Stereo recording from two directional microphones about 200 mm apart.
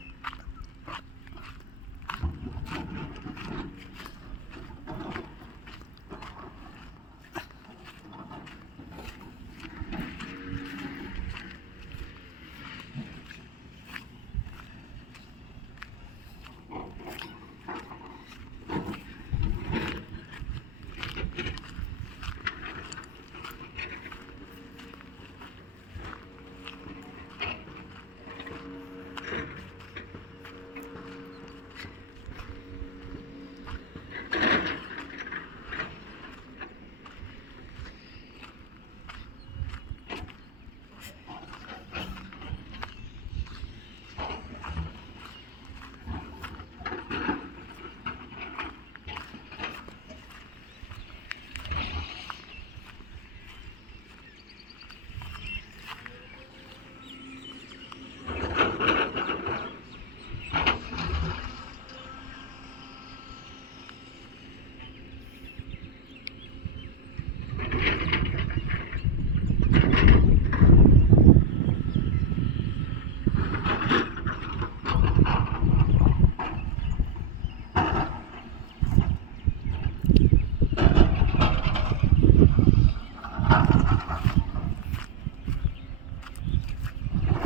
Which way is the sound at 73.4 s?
60° right (ahead or behind).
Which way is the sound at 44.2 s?
55° right (ahead or behind).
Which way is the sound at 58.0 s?
55° right (ahead or behind).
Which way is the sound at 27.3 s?
55° right (ahead or behind).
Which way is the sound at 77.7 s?
35° right (ahead or behind).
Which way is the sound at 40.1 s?
60° right (ahead or behind).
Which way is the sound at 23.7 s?
55° right (ahead or behind).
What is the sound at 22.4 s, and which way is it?
Vehicle, 55° right (ahead or behind).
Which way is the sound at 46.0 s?
50° right (ahead or behind).